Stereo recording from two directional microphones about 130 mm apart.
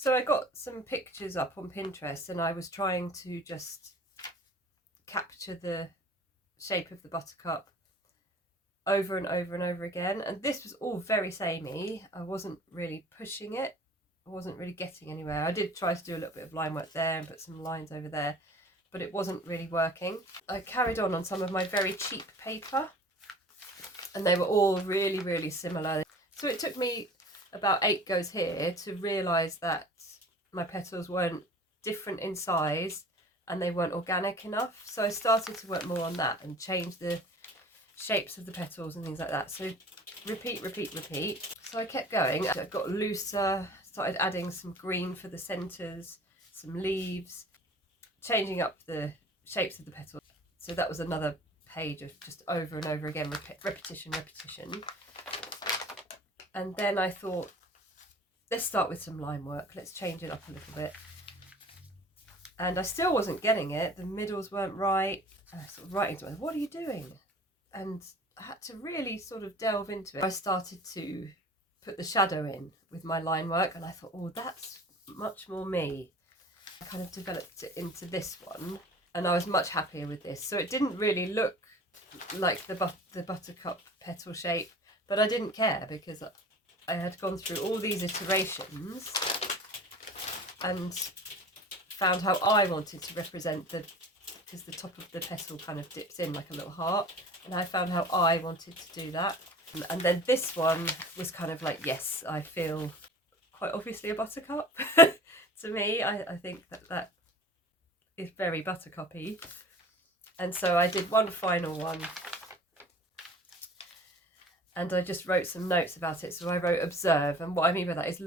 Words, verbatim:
So I got some pictures up on Pinterest and I was trying to just capture the shape of the buttercup over and over and over again, and this was all very samey. I wasn't really pushing it, I wasn't really getting anywhere. I did try to do a little bit of line work there and put some lines over there, but it wasn't really working. I carried on on some of my very cheap paper and they were all really really similar. So it took me about eight goes here to realise that my petals weren't different in size and they weren't organic enough. So I started to work more on that and change the shapes of the petals and things like that. So repeat, repeat, repeat. So I kept going. I got looser, started adding some green for the centres, some leaves, changing up the shapes of the petals. So that was another page of just over and over again, rep repetition, repetition. And then I thought, let's start with some line work. Let's change it up a little bit. And I still wasn't getting it. The middles weren't right. I was sort of writing to myself, what are you doing? And I had to really sort of delve into it. I started to put the shadow in with my line work and I thought, oh, that's much more me. I kind of developed it into this one and I was much happier with this. So it didn't really look like the, but the buttercup petal shape, but I didn't care because I had gone through all these iterations and found how I wanted to represent the, because the top of the petal kind of dips in like a little heart, and I found how I wanted to do that. And then this one was kind of like, yes, I feel quite obviously a buttercup. To me, I, I think that that is very buttercuppy. And so I did one final one and I just wrote some notes about it. So I wrote observe, and what I mean by that is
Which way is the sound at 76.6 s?
25° left (ahead or behind).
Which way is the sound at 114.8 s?
15° left (ahead or behind).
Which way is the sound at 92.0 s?
30° left (ahead or behind).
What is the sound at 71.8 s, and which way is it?
Speech, 30° left (ahead or behind).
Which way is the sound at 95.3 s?
25° left (ahead or behind).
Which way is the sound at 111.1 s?
20° left (ahead or behind).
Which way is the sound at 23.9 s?
25° left (ahead or behind).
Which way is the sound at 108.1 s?
15° left (ahead or behind).